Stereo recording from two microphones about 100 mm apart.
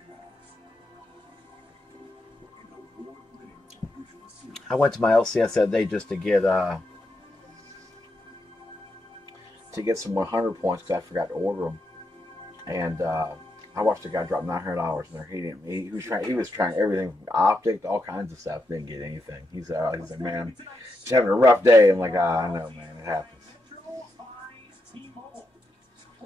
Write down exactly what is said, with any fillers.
I went to my L C S that day just to get uh, to get some one hundred points because I forgot to order them, and uh, I watched a guy drop nine hundred dollars in there. He didn't. He, he was trying. He was trying everything from optic to all kinds of stuff. Didn't get anything. He's uh, he's like, man, just having a rough day. I'm like, ah, I know, man, it happens.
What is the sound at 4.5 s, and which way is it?
Speech, centre (ahead or behind).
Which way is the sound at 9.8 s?
30° right (ahead or behind).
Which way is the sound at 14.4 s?
30° right (ahead or behind).